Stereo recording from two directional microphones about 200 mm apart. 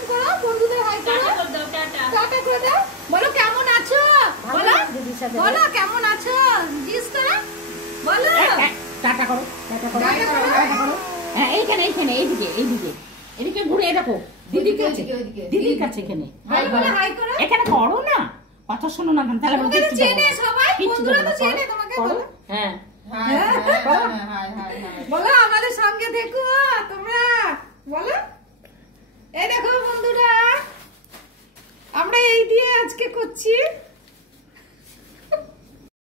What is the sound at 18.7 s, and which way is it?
A woman's voice, 30° right (ahead or behind).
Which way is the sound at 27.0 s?
50° right (ahead or behind).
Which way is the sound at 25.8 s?
45° right (ahead or behind).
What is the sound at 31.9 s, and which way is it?
A woman's voice, 40° right (ahead or behind).